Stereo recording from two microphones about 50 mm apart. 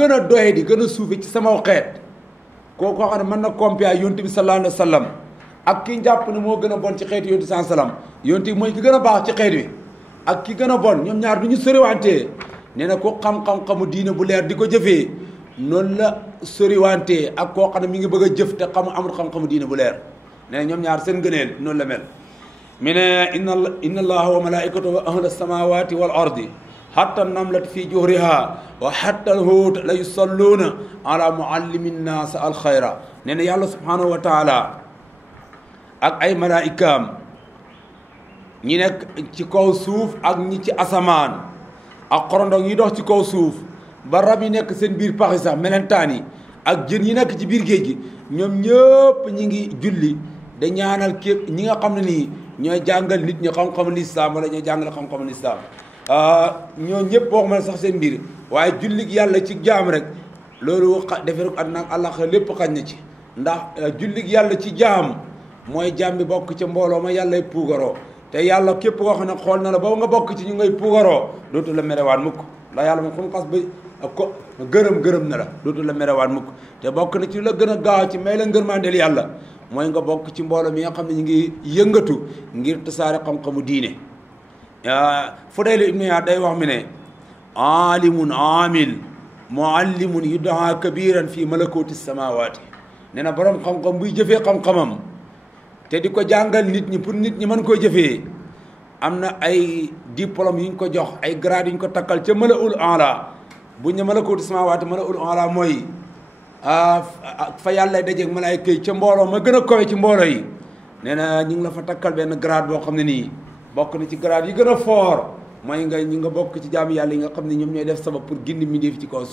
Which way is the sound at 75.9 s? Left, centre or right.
Centre.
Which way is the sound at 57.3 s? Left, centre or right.
Centre.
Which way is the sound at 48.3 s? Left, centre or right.
Centre.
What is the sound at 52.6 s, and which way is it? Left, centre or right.
A man's voice, centre.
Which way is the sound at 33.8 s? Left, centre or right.
Centre.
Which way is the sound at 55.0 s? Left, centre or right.
Left.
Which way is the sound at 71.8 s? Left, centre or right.
Centre.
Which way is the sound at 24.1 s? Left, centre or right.
Centre.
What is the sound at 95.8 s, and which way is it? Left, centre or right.
A man's voice, centre.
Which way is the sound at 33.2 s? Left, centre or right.
Centre.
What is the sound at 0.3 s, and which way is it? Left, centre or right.
A man's voice, centre.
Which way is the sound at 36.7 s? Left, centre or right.
Centre.